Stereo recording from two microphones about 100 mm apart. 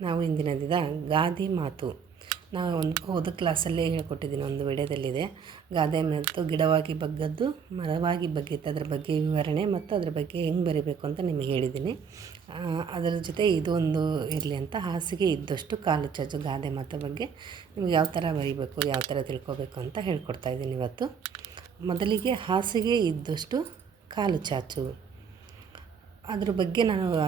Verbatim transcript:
ನಾವು ಇಂದಿನ ದಿನ ಗಾದೆ ಮಾತು ನಾವು ಒಂದು ಹೋದ ಕ್ಲಾಸಲ್ಲೇ ಹೇಳ್ಕೊಟ್ಟಿದ್ದೀನಿ, ಒಂದು ವಿಡಿಯೋದಲ್ಲಿದೆ. ಗಾದೆ ಮಾತು ಗಿಡವಾಗಿ ಬಗ್ಗದ್ದು ಮರವಾಗಿ ಬಗ್ಗಿತ್ತು, ಅದರ ಬಗ್ಗೆ ವಿವರಣೆ ಮತ್ತು ಅದರ ಬಗ್ಗೆ ಹೆಂಗೆ ಬರೀಬೇಕು ಅಂತ ನಿಮಗೆ ಹೇಳಿದ್ದೀನಿ. ಅದರ ಜೊತೆ ಇದೊಂದು ಇರಲಿ ಅಂತ ಹಾಸಿಗೆ ಇದ್ದಷ್ಟು ಕಾಲು ಚಾಚು ಗಾದೆ ಮಾತು ಬಗ್ಗೆ ನಿಮ್ಗೆ ಯಾವ ಥರ ಬರೀಬೇಕು, ಯಾವ ಥರ ತಿಳ್ಕೊಬೇಕು ಅಂತ ಹೇಳ್ಕೊಡ್ತಾಯಿದ್ದೀನಿ ಇವತ್ತು. ಮೊದಲಿಗೆ ಹಾಸಿಗೆ ಇದ್ದಷ್ಟು ಕಾಲು ಚಾಚು, ಅದ್ರ ಬಗ್ಗೆ ನಾನು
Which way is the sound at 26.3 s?
50° right (ahead or behind).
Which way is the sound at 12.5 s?
50° right (ahead or behind).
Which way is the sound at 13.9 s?
50° right (ahead or behind).